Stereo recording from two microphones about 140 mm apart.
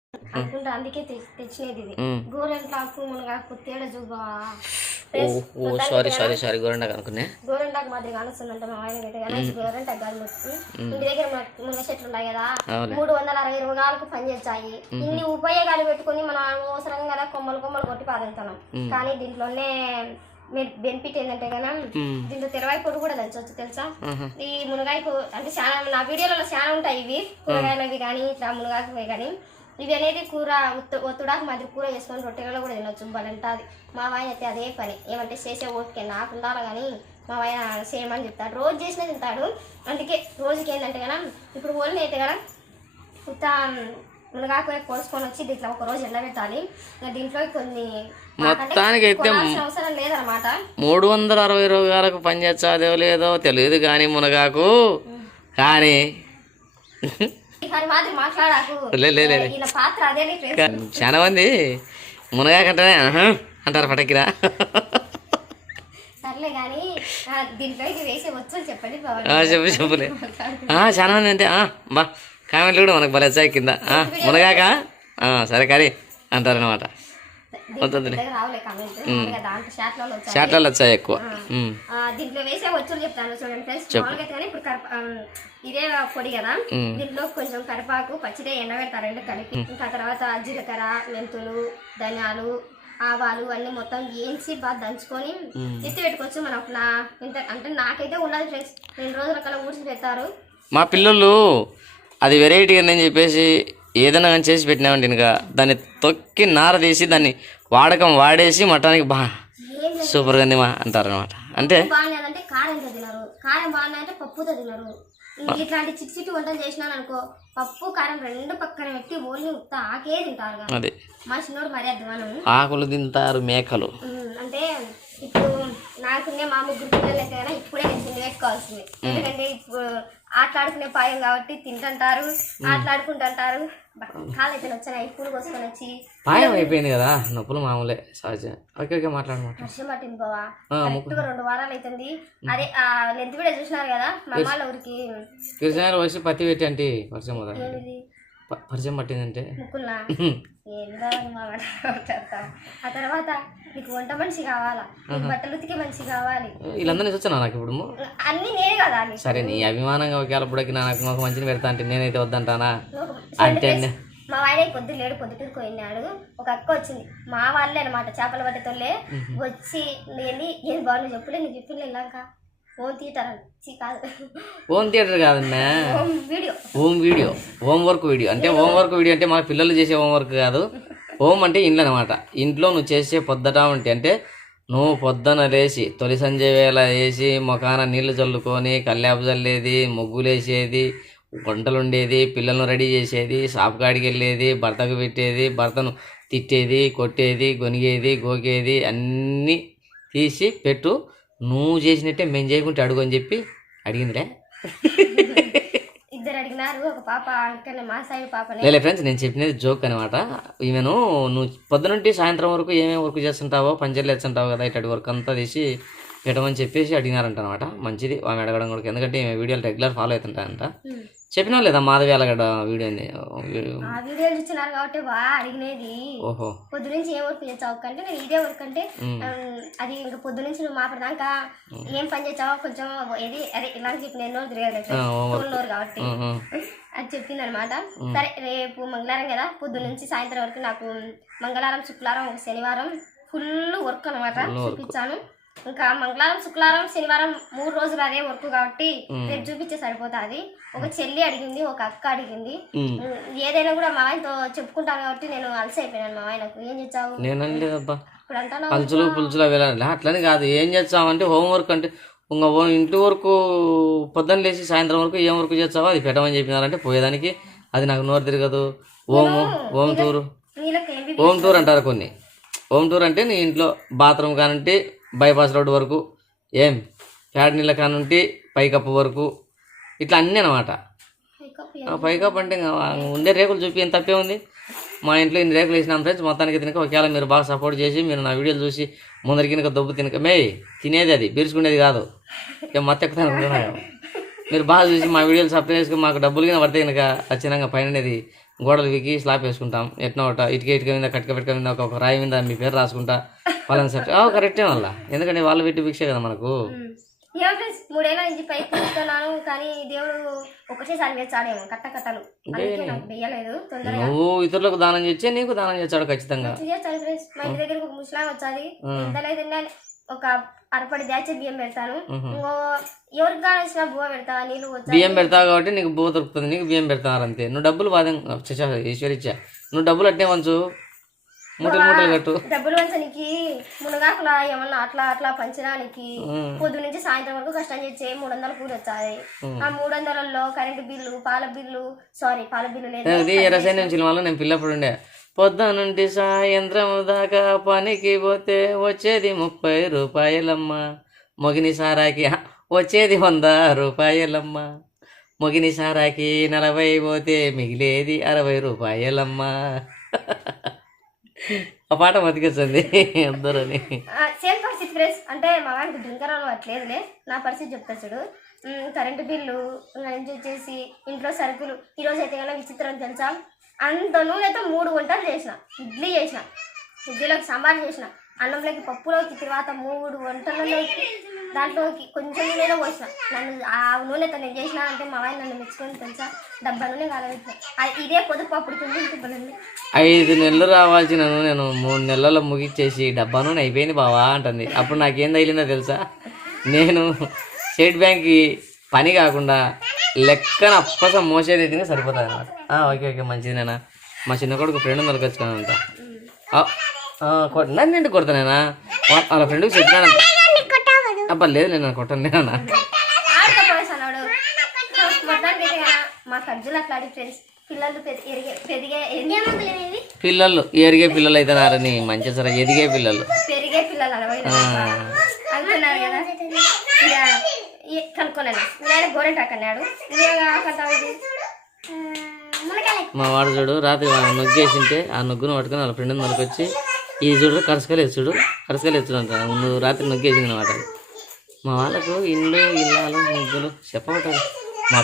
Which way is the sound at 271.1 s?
Centre (ahead or behind).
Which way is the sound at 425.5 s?
5° right (ahead or behind).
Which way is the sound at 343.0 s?
Centre (ahead or behind).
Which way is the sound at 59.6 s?
15° right (ahead or behind).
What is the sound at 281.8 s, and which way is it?
Speech, centre (ahead or behind).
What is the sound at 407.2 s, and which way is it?
Speech, 10° left (ahead or behind).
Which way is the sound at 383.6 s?
10° right (ahead or behind).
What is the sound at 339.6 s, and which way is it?
A woman's voice, 15° right (ahead or behind).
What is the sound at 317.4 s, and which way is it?
A child's voice, 15° right (ahead or behind).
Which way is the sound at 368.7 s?
15° right (ahead or behind).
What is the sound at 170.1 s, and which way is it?
A woman's voice, 15° right (ahead or behind).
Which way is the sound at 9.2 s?
5° right (ahead or behind).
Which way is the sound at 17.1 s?
20° right (ahead or behind).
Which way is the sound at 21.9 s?
10° right (ahead or behind).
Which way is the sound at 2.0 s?
10° right (ahead or behind).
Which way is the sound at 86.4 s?
10° right (ahead or behind).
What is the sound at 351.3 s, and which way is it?
Speech, centre (ahead or behind).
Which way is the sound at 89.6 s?
10° right (ahead or behind).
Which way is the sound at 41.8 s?
15° right (ahead or behind).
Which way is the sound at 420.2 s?
5° right (ahead or behind).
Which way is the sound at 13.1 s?
25° right (ahead or behind).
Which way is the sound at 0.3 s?
10° right (ahead or behind).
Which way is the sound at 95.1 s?
10° right (ahead or behind).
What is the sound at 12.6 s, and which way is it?
Speech, 10° right (ahead or behind).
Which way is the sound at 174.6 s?
5° right (ahead or behind).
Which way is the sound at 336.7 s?
15° right (ahead or behind).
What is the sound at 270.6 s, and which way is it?
Speech, 15° right (ahead or behind).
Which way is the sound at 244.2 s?
15° right (ahead or behind).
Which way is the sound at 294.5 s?
Centre (ahead or behind).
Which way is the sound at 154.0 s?
15° right (ahead or behind).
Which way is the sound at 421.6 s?
5° right (ahead or behind).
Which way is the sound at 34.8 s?
15° right (ahead or behind).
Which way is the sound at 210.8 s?
Centre (ahead or behind).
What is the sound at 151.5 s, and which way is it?
Speech, 15° right (ahead or behind).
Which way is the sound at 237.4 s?
10° right (ahead or behind).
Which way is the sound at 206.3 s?
10° right (ahead or behind).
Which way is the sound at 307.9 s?
10° right (ahead or behind).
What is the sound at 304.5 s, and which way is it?
A woman's voice, centre (ahead or behind).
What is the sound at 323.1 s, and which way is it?
A woman's voice, 15° right (ahead or behind).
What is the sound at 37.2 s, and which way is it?
A woman's voice, 15° right (ahead or behind).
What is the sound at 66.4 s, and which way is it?
A man's voice, 10° right (ahead or behind).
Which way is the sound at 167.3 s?
10° right (ahead or behind).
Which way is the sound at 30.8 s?
15° right (ahead or behind).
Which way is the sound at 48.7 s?
10° right (ahead or behind).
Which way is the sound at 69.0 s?
10° right (ahead or behind).